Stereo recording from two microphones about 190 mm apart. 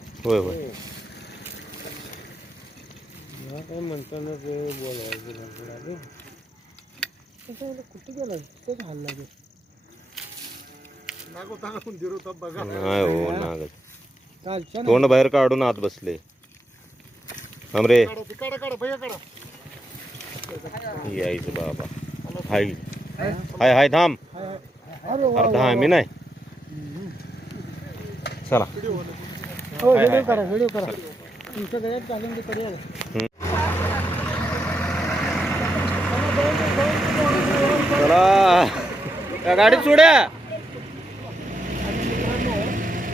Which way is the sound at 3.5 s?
30° left (ahead or behind).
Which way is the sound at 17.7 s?
Centre (ahead or behind).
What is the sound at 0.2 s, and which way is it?
Speech, centre (ahead or behind).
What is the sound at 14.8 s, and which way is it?
Speech, centre (ahead or behind).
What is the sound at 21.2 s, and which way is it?
Speech, 5° left (ahead or behind).